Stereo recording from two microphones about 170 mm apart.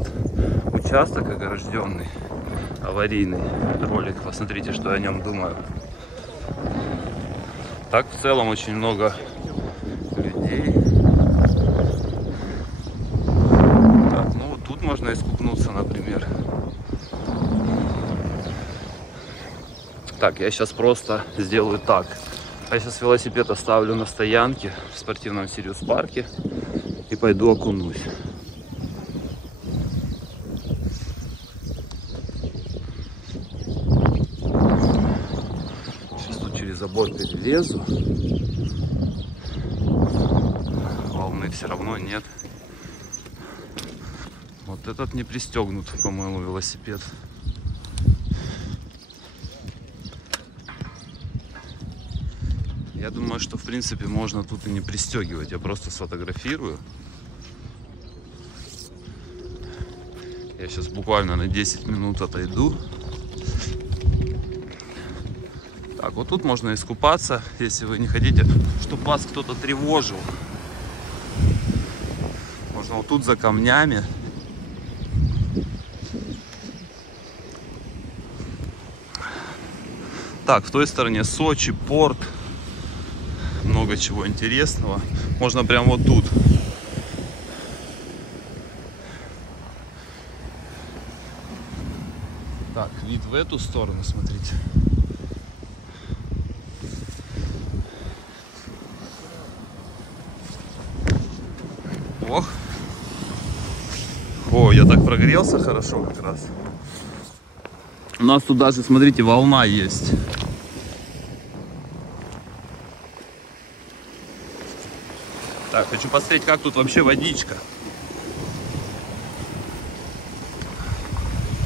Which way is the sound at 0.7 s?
15° left (ahead or behind).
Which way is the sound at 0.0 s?
5° left (ahead or behind).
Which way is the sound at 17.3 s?
55° left (ahead or behind).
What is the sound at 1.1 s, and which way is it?
Speech, 5° left (ahead or behind).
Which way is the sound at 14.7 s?
Centre (ahead or behind).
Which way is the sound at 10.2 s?
10° left (ahead or behind).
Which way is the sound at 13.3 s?
45° left (ahead or behind).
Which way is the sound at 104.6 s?
10° right (ahead or behind).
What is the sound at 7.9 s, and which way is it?
Speech, 5° left (ahead or behind).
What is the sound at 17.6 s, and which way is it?
Vehicle, 40° left (ahead or behind).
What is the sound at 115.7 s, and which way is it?
Speech, 25° right (ahead or behind).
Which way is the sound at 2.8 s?
5° right (ahead or behind).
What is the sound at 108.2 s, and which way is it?
Speech, 10° right (ahead or behind).